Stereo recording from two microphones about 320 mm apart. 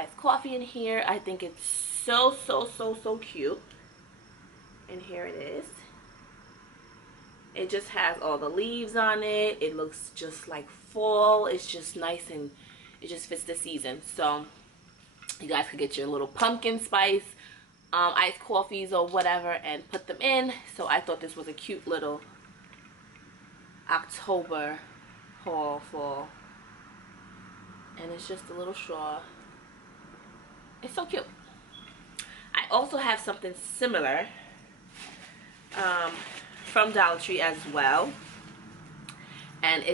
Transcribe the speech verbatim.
It's coffee in here. I think it's so, so, so, so cute. And here it is. It just has all the leaves on it. It looks just like fall. It's just nice and it just fits the season. So you guys could get your little pumpkin spice um, iced coffees or whatever and put them in. So I thought this was a cute little October haul fall. And it's just a little straw. It's so cute. I also have something similar um, from Dollar Tree as well. And it's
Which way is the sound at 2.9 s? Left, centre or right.
Left.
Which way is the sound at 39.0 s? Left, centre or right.
Centre.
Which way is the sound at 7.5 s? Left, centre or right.
Centre.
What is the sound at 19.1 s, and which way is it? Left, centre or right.
Speech, centre.